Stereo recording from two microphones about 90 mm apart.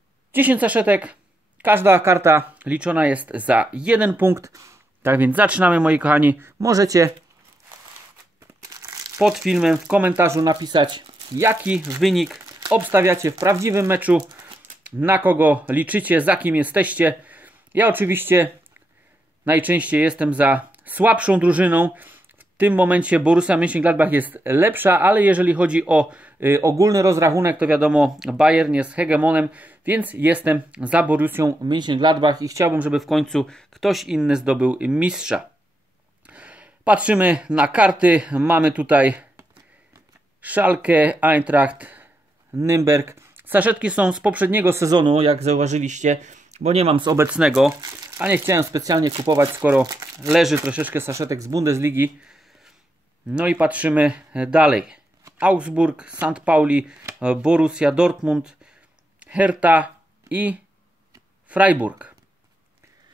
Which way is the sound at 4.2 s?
30° right (ahead or behind).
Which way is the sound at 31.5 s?
55° right (ahead or behind).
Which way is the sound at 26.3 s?
25° right (ahead or behind).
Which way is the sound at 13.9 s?
15° right (ahead or behind).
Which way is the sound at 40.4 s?
15° right (ahead or behind).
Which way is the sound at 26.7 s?
35° right (ahead or behind).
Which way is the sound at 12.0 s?
Centre (ahead or behind).